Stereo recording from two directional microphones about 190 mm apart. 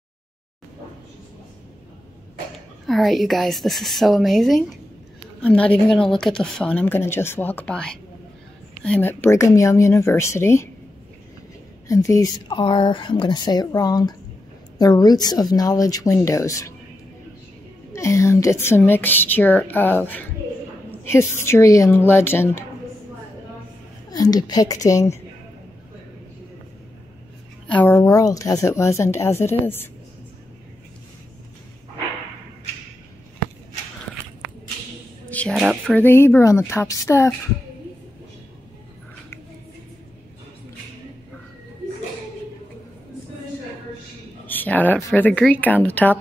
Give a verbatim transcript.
All right, you guys, this is so amazing. I'm not even gonna look at the phone. I'm gonna just walk by. I'm at Brigham Young University. And these are, I'm gonna say it wrong, the Roots of Knowledge windows. And it's a mixture of history and legend and depicting our world as it was and as it is. Shout out for the Hebrew on the top step. Shout out for the Greek on the top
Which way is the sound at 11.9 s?
15° left (ahead or behind).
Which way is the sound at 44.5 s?
10° left (ahead or behind).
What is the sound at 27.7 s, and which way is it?
Speech, 10° left (ahead or behind).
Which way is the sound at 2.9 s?
Centre (ahead or behind).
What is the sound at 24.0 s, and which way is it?
A woman's voice, 20° left (ahead or behind).